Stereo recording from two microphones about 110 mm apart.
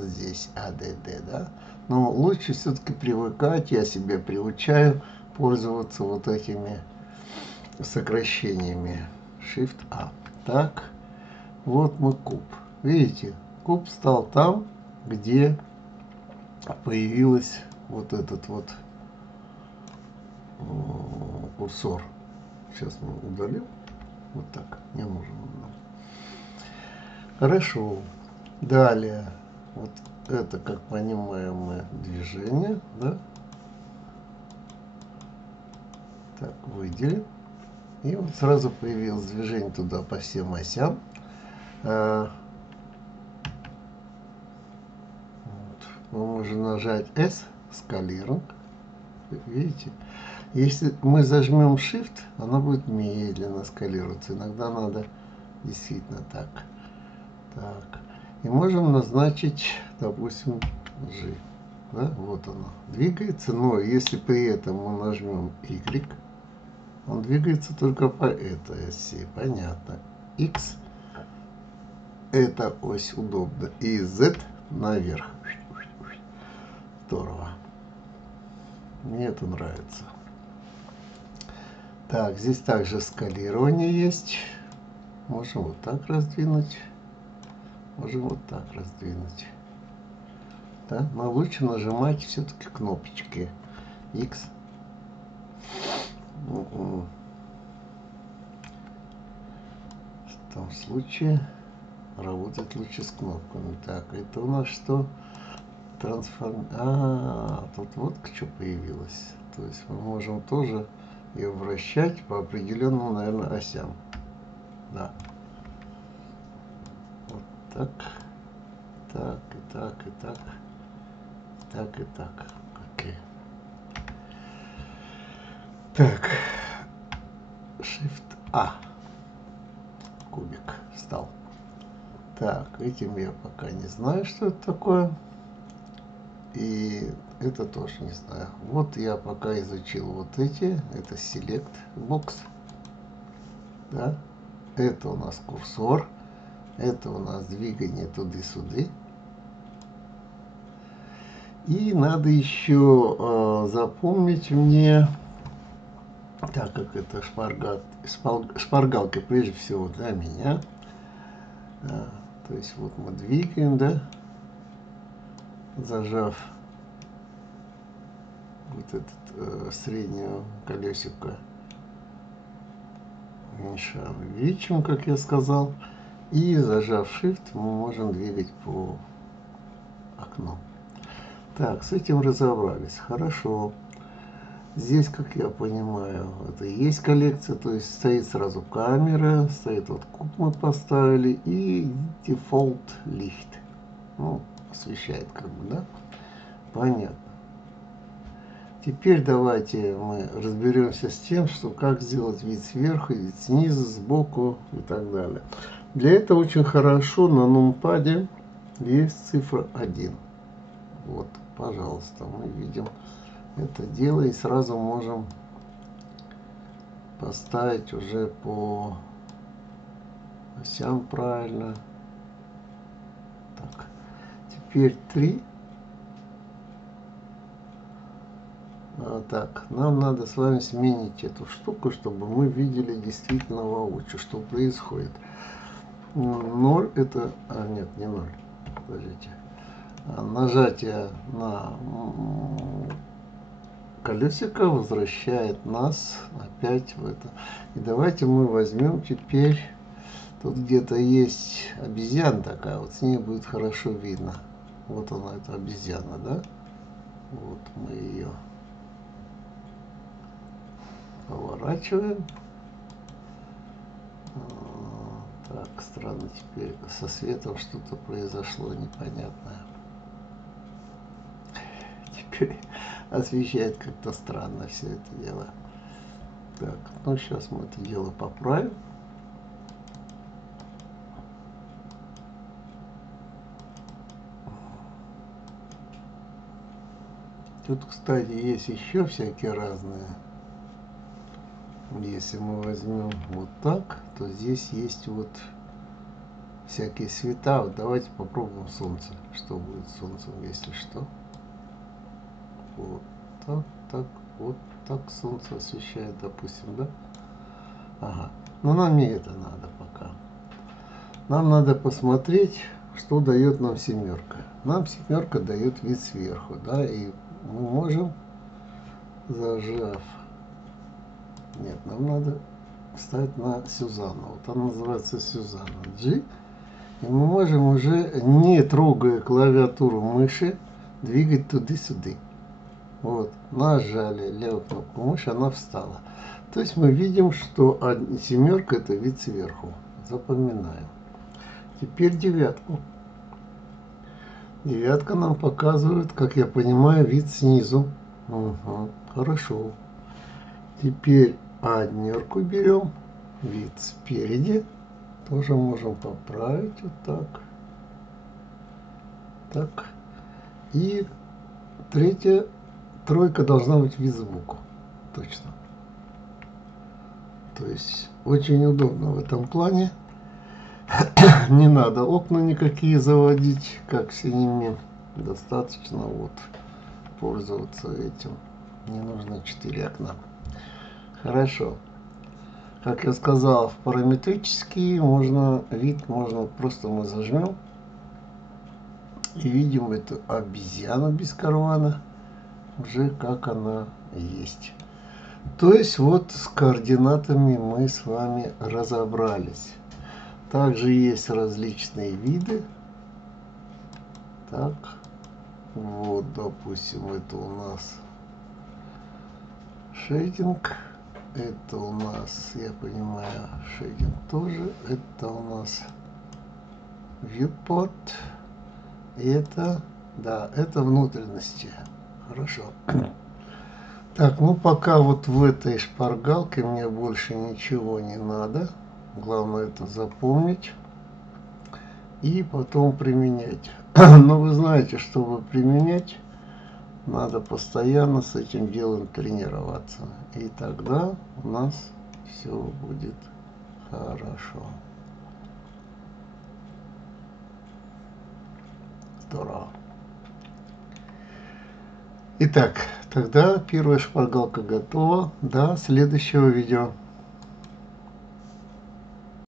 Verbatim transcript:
Здесь А Д Д, да? Но лучше все-таки привыкать, я себя приучаю пользоваться вот этими сокращениями. Shift А. Так, вот мой куб. Видите, куб стал там, где появилась вот этот вот курсор. Сейчас мы удалим. Вот так. Не нужен. Хорошо. Далее. Вот это, как понимаем, мы движение. Да? Так, выделим. И вот сразу появилось движение туда по всем осям. А, вот. Мы можем нажать S, скалировать. Видите? Если мы зажмем Shift, она будет медленно скалироваться. Иногда надо действительно так. Так. И можем назначить, допустим, G. Да? Вот она двигается. Но если при этом мы нажмем Y, он двигается только по этой оси. Понятно. X это ось удобно. И Z наверх. Здорово. Мне это нравится. Так, здесь также скалирование есть. Можем вот так раздвинуть. Можем вот так раздвинуть. Да? Но лучше нажимать все-таки кнопочки X. В том случае работать лучше с кнопками. Так, это у нас что? Трансформ... А, тут вот что появилось. То есть мы можем тоже ее вращать по определенным, наверное, осям. Да. Вот так. Так, и так, и так. Так, и так. Окей. Так. Shift А. Кубик встал. Так, этим я пока не знаю, что это такое. И это тоже не знаю. Вот я пока изучил вот эти. Это Select Box. Да? Это у нас курсор. Это у нас двигание туды-сюды. И надо еще э, запомнить мне, так как это шпаргат, шпаргалка прежде всего для меня. А, то есть вот мы двигаем, да, зажав вот этот э, среднее колесико, уменьшаем, увеличим, как я сказал, и зажав Shift мы можем двигать по окну. Так, с этим разобрались. Хорошо. Здесь, как я понимаю, это и есть коллекция, то есть стоит сразу камера, стоит вот куб мы поставили и дефолт лифт. Ну, освещает как бы, да? Понятно. Теперь давайте мы разберемся с тем, что как сделать вид сверху, вид снизу, сбоку и так далее. Для этого очень хорошо на нумпаде есть цифра один. Вот, пожалуйста, мы видим это дело и сразу можем поставить уже по осям правильно. Так, теперь три. А, так, нам надо с вами сменить эту штуку, чтобы мы видели действительно воочию, что происходит. ноль это... А, нет, не ноль. Подождите. Нажатие на колесико возвращает нас опять в это. И давайте мы возьмем теперь, тут где-то есть обезьяна такая, вот с ней будет хорошо видно. Вот она, эта обезьяна, да? Вот мы ее поворачиваем. Так, странно теперь, со светом что-то произошло непонятное. Теперь освещает как-то странно все это дело. Так, ну сейчас мы это дело поправим. Тут, кстати, есть еще всякие разные. Если мы возьмем вот так, то здесь есть вот всякие цвета. Вот давайте попробуем солнце. Что будет с солнцем, если что? Вот так, так, вот так солнце освещает, допустим, да? Ага. Но нам не это надо пока. Нам надо посмотреть, что дает нам семерка. Нам семерка дает вид сверху, да, и мы можем, зажав. Нет, нам надо ставить на Сюзанну. Вот она называется Сюзанна G. И мы можем уже, не трогая клавиатуру мыши, двигать туда-сюда. Вот, нажали левую кнопку мыши, она встала. То есть мы видим, что семерка это вид сверху. Запоминаем. Теперь девятку. Девятка нам показывает, как я понимаю, вид снизу. Угу, хорошо. Теперь однерку берем, вид спереди, тоже можем поправить вот так, так, и третья тройка должна быть вид сбоку, точно. То есть очень удобно в этом плане, не надо окна никакие заводить, как в синеме, достаточно вот пользоваться этим, не нужно четыре окна. Хорошо. Как я сказал, в параметрический можно вид, можно просто мы зажмем и видим эту обезьяну без кармана, уже как она есть. То есть вот с координатами мы с вами разобрались. Также есть различные виды. Так, вот, допустим, это у нас шейдинг. Это у нас, я понимаю, шейдинг тоже. Это у нас viewport. И это, да, это внутренности. Хорошо. Так, ну пока вот в этой шпаргалке мне больше ничего не надо. Главное это запомнить. И потом применять. Но вы знаете, чтобы применять, надо постоянно с этим делом тренироваться. И тогда у нас все будет хорошо. Здорово. Итак, тогда первая шпаргалка готова. До следующего видео.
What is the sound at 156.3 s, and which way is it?
Speech, 15° left (ahead or behind).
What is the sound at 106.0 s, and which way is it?
Speech, 10° left (ahead or behind).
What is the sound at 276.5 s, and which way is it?
Speech, 15° left (ahead or behind).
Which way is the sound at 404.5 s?
15° left (ahead or behind).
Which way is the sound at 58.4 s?
10° left (ahead or behind).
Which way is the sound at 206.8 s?
15° left (ahead or behind).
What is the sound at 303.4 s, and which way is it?
Speech, 15° left (ahead or behind).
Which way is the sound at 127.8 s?
10° left (ahead or behind).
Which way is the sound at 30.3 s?
10° left (ahead or behind).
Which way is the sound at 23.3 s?
20° left (ahead or behind).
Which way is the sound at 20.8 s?
15° left (ahead or behind).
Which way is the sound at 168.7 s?
15° left (ahead or behind).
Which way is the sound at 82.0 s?
10° left (ahead or behind).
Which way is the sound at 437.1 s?
15° left (ahead or behind).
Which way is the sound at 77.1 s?
10° left (ahead or behind).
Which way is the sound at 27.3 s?
10° left (ahead or behind).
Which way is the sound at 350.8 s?
20° left (ahead or behind).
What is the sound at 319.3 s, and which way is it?
Speech, 15° left (ahead or behind).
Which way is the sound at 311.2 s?
15° left (ahead or behind).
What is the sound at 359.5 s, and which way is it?
Speech, 15° left (ahead or behind).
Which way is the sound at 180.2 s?
15° left (ahead or behind).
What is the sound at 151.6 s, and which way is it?
Speech, 15° left (ahead or behind).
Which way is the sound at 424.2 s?
10° left (ahead or behind).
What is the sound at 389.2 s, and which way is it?
Speech, 10° left (ahead or behind).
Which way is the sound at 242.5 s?
25° left (ahead or behind).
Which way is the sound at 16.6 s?
15° left (ahead or behind).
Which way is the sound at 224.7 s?
15° left (ahead or behind).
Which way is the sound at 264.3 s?
15° left (ahead or behind).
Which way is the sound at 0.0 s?
10° left (ahead or behind).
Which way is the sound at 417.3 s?
15° left (ahead or behind).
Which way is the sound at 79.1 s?
10° left (ahead or behind).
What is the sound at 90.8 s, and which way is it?
Speech, 10° left (ahead or behind).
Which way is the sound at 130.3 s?
10° left (ahead or behind).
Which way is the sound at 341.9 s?
20° left (ahead or behind).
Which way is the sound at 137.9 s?
10° left (ahead or behind).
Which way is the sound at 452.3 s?
10° left (ahead or behind).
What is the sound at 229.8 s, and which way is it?
Speech, 10° left (ahead or behind).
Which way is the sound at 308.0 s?
15° left (ahead or behind).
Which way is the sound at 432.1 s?
15° left (ahead or behind).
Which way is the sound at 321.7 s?
15° left (ahead or behind).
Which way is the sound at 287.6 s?
15° left (ahead or behind).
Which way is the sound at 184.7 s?
20° left (ahead or behind).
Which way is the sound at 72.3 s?
15° left (ahead or behind).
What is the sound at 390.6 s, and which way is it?
Speech, 15° left (ahead or behind).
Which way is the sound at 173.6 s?
15° left (ahead or behind).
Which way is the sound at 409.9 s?
10° left (ahead or behind).